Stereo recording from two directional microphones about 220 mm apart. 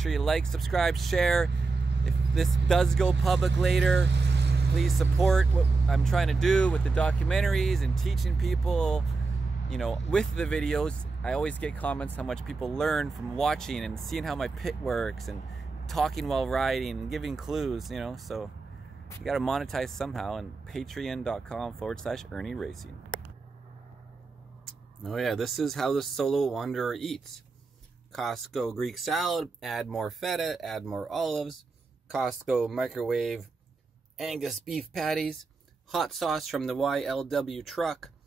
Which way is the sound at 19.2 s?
Centre (ahead or behind).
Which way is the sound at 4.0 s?
50° right (ahead or behind).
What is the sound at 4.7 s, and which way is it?
Speech, centre (ahead or behind).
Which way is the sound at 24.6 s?
Centre (ahead or behind).